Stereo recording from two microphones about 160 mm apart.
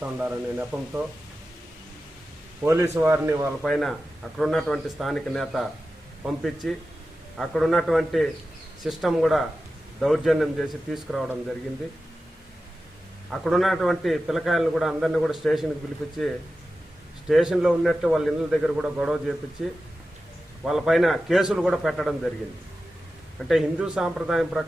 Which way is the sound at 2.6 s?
15° right (ahead or behind).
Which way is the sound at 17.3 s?
5° right (ahead or behind).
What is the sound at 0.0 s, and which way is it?
Speech, 10° right (ahead or behind).